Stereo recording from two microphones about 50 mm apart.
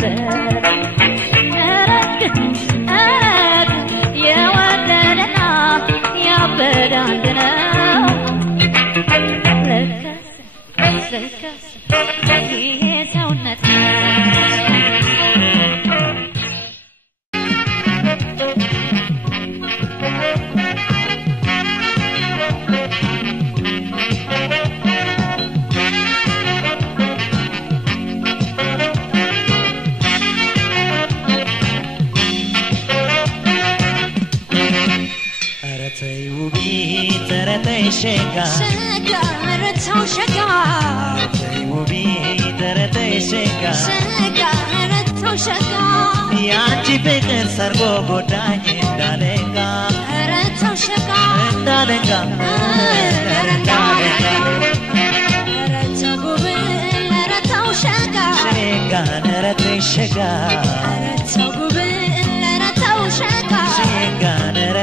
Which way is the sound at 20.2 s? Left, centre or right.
Centre.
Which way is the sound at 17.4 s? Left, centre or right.
Left.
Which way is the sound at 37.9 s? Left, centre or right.
Centre.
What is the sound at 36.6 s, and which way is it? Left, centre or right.
Music, centre.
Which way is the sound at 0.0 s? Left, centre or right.
Left.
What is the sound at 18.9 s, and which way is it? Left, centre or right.
Music, left.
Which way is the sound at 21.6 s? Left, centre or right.
Centre.